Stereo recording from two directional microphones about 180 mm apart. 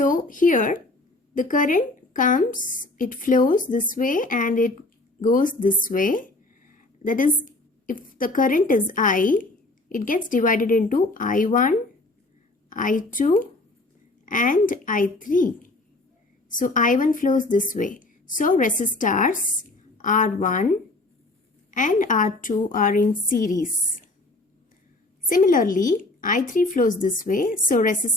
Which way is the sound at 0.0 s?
45° left (ahead or behind).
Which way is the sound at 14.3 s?
45° left (ahead or behind).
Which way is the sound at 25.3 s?
50° left (ahead or behind).